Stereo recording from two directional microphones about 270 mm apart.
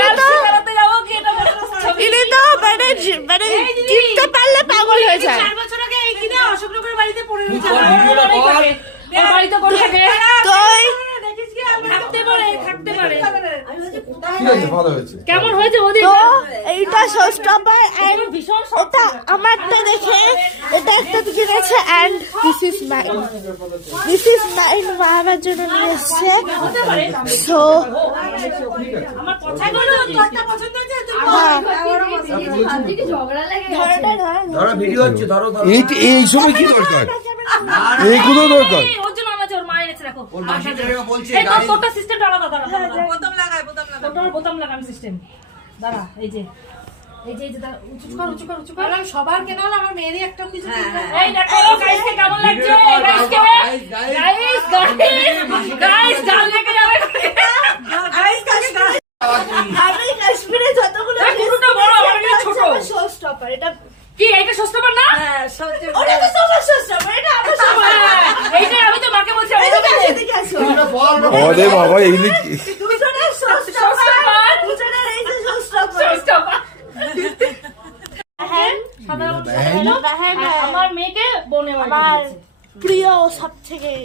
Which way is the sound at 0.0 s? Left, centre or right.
Centre.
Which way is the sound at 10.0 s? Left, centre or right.
Centre.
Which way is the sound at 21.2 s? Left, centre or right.
Centre.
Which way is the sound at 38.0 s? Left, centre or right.
Centre.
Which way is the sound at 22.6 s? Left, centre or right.
Centre.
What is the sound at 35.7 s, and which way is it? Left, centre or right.
A child's voice, centre.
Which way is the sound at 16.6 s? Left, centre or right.
Centre.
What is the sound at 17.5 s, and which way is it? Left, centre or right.
A woman's voice, left.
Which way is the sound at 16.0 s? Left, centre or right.
Centre.